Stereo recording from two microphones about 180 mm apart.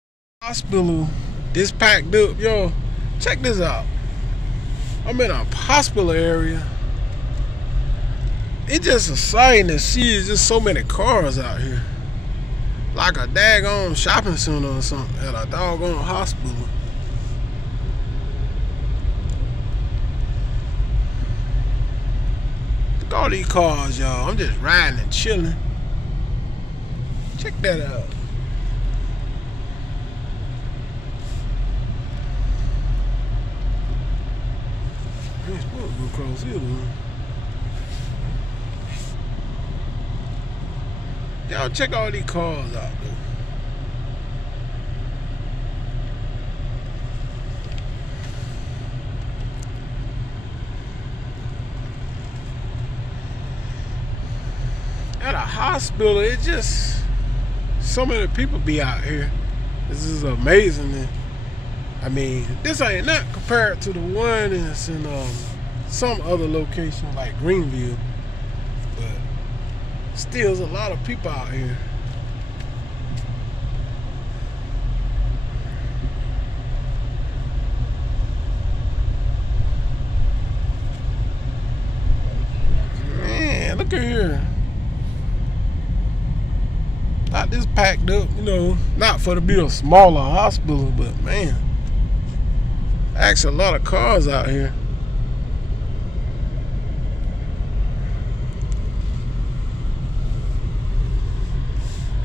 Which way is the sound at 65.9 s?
5° right (ahead or behind).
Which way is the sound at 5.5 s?
Centre (ahead or behind).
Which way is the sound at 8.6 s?
15° right (ahead or behind).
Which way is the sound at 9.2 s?
30° right (ahead or behind).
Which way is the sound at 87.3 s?
15° right (ahead or behind).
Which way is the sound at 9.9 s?
Centre (ahead or behind).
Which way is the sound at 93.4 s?
15° left (ahead or behind).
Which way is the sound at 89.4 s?
10° right (ahead or behind).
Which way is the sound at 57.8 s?
10° right (ahead or behind).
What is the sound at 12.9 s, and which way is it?
Speech, centre (ahead or behind).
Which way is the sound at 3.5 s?
15° right (ahead or behind).